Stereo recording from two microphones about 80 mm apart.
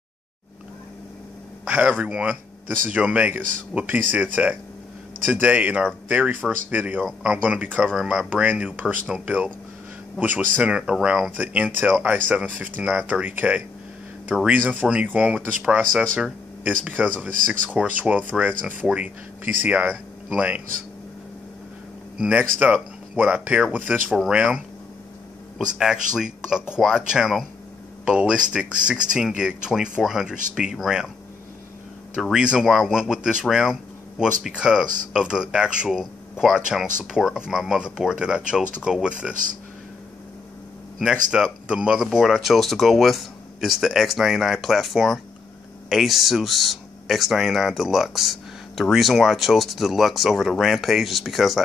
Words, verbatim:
Hi everyone, this is Yomegas with P C Attack. Today in our very first video, I'm going to be covering my brand new personal build, which was centered around the Intel i seven fifty-nine thirty K. The reason for me going with this processor is because of its six cores, twelve threads, and forty P C I lanes. Next up, what I paired with this for RAM was actually a quad channel ballistic sixteen gig twenty-four hundred speed RAM. The reason why I went with this RAM was because of the actual quad channel support of my motherboard that I chose to go with this. Next up, the motherboard I chose to go with is the X ninety-nine platform, ASUS X ninety-nine Deluxe. The reason why I chose the Deluxe over the Rampage is because I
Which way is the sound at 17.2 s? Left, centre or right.
Centre.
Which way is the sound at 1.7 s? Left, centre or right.
Centre.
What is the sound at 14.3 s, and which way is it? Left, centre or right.
Speech, centre.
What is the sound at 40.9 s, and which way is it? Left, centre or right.
Speech, centre.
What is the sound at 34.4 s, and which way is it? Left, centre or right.
Speech, centre.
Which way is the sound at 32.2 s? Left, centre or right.
Centre.